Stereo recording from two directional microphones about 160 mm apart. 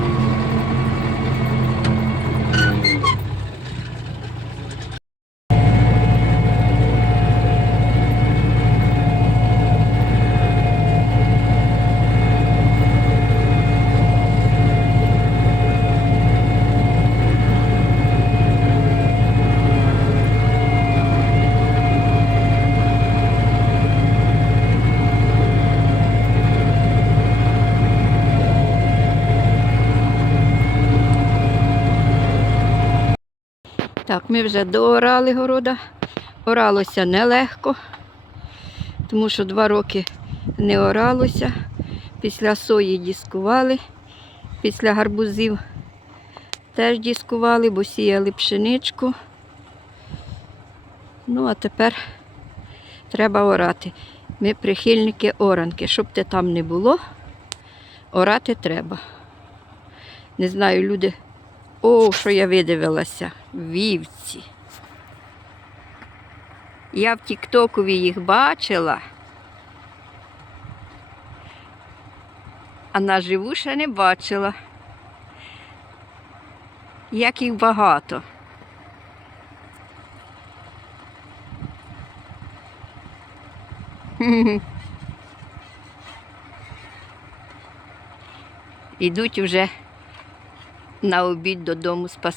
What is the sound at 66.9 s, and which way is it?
Speech, 5° left (ahead or behind).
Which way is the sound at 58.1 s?
Centre (ahead or behind).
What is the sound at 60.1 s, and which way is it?
Speech, 5° right (ahead or behind).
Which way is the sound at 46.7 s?
5° right (ahead or behind).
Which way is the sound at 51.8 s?
Centre (ahead or behind).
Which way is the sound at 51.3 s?
20° left (ahead or behind).